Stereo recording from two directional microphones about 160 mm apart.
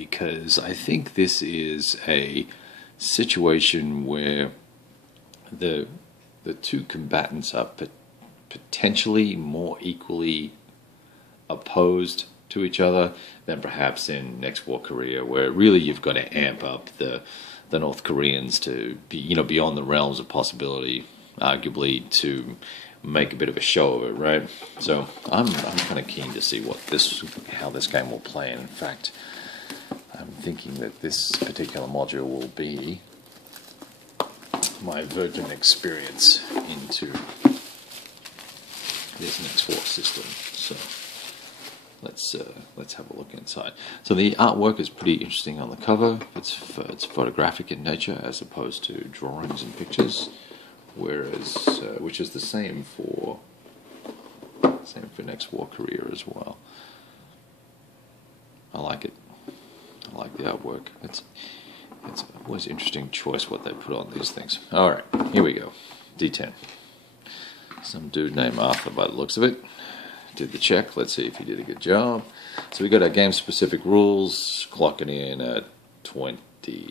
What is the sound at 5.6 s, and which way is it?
Speech, 45° left (ahead or behind).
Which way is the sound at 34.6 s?
30° left (ahead or behind).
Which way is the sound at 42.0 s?
35° left (ahead or behind).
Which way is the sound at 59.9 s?
40° left (ahead or behind).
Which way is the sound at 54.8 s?
40° left (ahead or behind).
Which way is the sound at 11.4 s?
40° left (ahead or behind).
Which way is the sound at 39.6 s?
50° left (ahead or behind).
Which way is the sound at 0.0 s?
45° left (ahead or behind).